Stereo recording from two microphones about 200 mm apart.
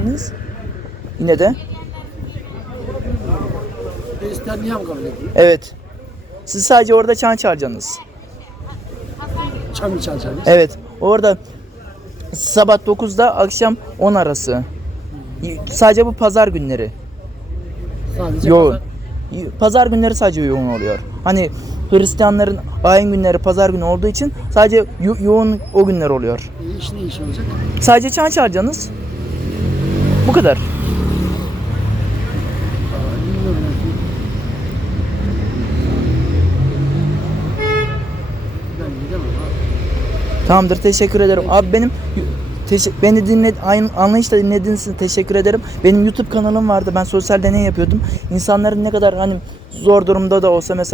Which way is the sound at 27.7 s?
10° right (ahead or behind).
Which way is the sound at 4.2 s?
Centre (ahead or behind).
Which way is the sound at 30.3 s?
10° right (ahead or behind).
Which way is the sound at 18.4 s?
20° right (ahead or behind).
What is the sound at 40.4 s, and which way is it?
Speech, 15° right (ahead or behind).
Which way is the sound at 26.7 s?
Centre (ahead or behind).